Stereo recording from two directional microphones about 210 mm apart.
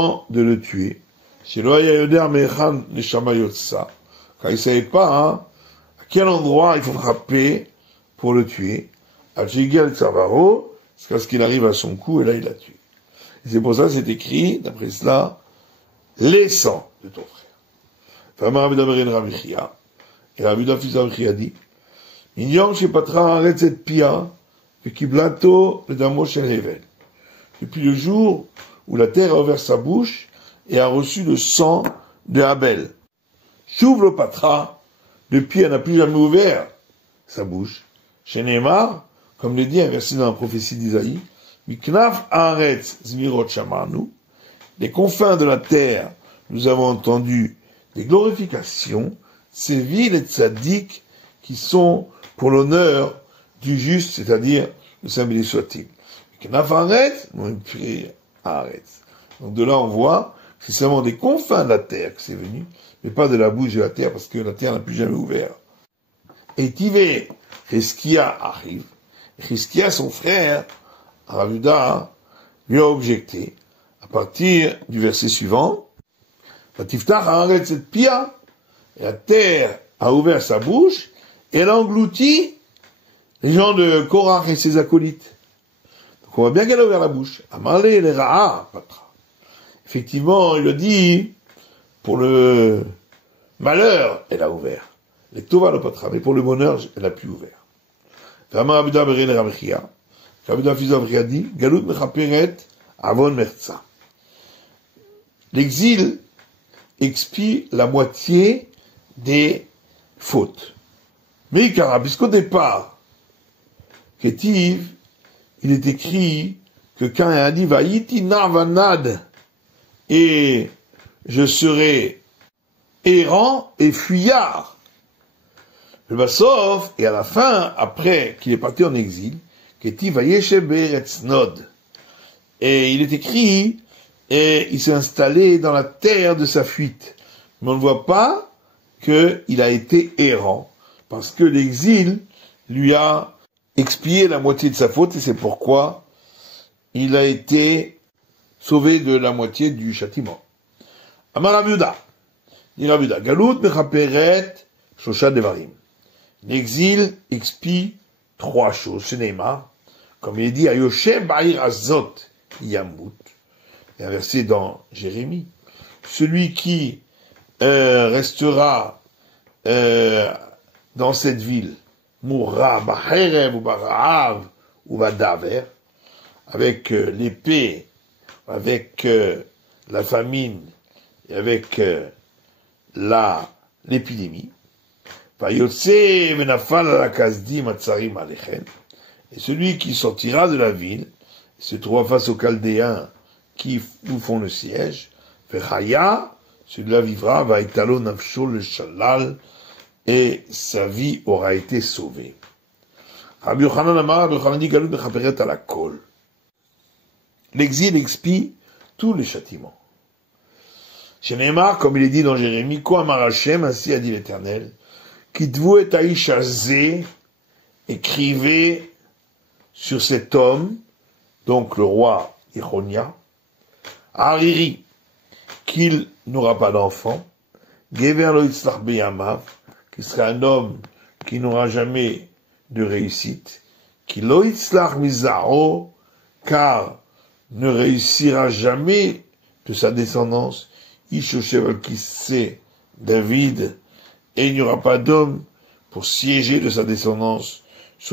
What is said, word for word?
de le tuer. Quand il ne savait pas hein, à quel endroit il faut frapper pour le tuer, jusqu'à ce qu'il arrive à son cou, et là il l'a tué. Et c'est pour ça que c'est écrit, d'après cela, les sangs de ton frère. Et Rabbi Dafis Rabbi dit, depuis le jour où la terre a ouvert sa bouche et a reçu le sang de Abel. J'ouvre le patra, depuis elle n'a plus jamais ouvert sa bouche. Chez Neymar, comme le dit un verset dans la prophétie d'Isaïe, Miknaf Haaretz Zmirot Shamarnu, les confins de la terre, nous avons entendu des glorifications, ces villes et tzaddik qui sont pour l'honneur du juste, c'est-à-dire le Saint béni soit-il. Miknaf Haaretz, non Haaretz. Donc de là on voit que c'est seulement des confins de la terre que c'est venu, mais pas de la bouche de la terre, parce que la terre n'a plus jamais ouvert. Et Tivé, Chizkia arrive. Chizkia, son frère, Ravuda, lui a objecté, à partir du verset suivant, Tiftach arrête cette pia, et la terre a ouvert sa bouche, et elle a englouti les gens de Korach et ses acolytes. Donc on voit bien qu'elle a ouvert la bouche. Amarlé les Ra'a, patra. Effectivement, il le dit, pour le malheur, elle a ouvert. Les Tova le patra, mais pour le bonheur, elle n'a plus ouvert. Vraiment, Abida Berin et Rabriya, Abida Fils Rabriya dit, Galut Mechaperet, Avon Merza. L'exil expie la moitié des fautes. Mais, car, puisqu'au départ, Kétiv, il est écrit que quand il a dit, Vaïti Narvanad, et je serai errant et fuyard. Le Bassof, et à la fin, après qu'il est parti en exil, Kétiv Vayeshev Be'eretz Nod. Et il est écrit, et il s'est installé dans la terre de sa fuite. Mais on ne voit pas qu'il a été errant, parce que l'exil lui a expié la moitié de sa faute, et c'est pourquoi il a été sauvé de la moitié du châtiment. Amar Rabiuda, dit Rabiuda, Galut mechaperet shosha devarim. L'exil expie trois choses, c'est Neymar, comme il est dit, Ayoshem ba'ir azot yamut. Il y a un verset dans Jérémie. Celui qui euh, restera euh, dans cette ville, mourra ba'cherev ou ba'ra'av ou ba'daver, avec euh, l'épée, avec euh, la famine et avec euh, la l'épidémie. Et celui qui sortira de la ville et se trouvera face aux Chaldéens qui nous font le siège, celui-là vivra, va étalo nafsho le shalal, et sa vie aura été sauvée. Rabbi Yochanan Amar, Rabbi Yochanan dit galut mechaperet ala kol. L'exil expie tous les châtiments. Chez Neymar, comme il est dit dans Jérémie, Ko amar Hashem, ainsi a dit l'Éternel, Kitvu et haïsh hazé, écrivez sur cet homme, donc le roi Ironia, Hariri, qu'il n'aura pas d'enfant, Gever lo yitzlach beyamav, qui sera un homme qui n'aura jamais de réussite, qui lo yitzlach mizaro, car ne réussira jamais de sa descendance, Ishoshev al-Kissé, David, et il n'y aura pas d'homme pour siéger de sa descendance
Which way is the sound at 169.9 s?
35° right (ahead or behind).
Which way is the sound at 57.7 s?
30° right (ahead or behind).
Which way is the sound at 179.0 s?
35° right (ahead or behind).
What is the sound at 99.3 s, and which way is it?
Speech, 20° right (ahead or behind).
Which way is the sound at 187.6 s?
30° right (ahead or behind).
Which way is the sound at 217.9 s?
30° right (ahead or behind).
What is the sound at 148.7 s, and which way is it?
Speech, 25° right (ahead or behind).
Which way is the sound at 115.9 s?
35° right (ahead or behind).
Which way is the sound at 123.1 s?
35° right (ahead or behind).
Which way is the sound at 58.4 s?
20° right (ahead or behind).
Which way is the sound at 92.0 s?
35° right (ahead or behind).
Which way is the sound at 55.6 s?
20° right (ahead or behind).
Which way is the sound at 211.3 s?
35° right (ahead or behind).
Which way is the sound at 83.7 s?
35° right (ahead or behind).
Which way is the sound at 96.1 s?
20° right (ahead or behind).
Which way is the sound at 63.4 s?
20° right (ahead or behind).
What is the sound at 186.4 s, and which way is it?
Speech, 20° right (ahead or behind).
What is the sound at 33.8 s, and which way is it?
Speech, 15° right (ahead or behind).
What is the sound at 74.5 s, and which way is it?
Speech, 40° right (ahead or behind).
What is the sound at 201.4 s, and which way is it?
Speech, 20° right (ahead or behind).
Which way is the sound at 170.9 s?
20° right (ahead or behind).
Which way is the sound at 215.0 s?
15° right (ahead or behind).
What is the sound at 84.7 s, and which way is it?
Speech, 20° right (ahead or behind).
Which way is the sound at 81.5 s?
15° right (ahead or behind).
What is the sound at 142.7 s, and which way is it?
Speech, 35° right (ahead or behind).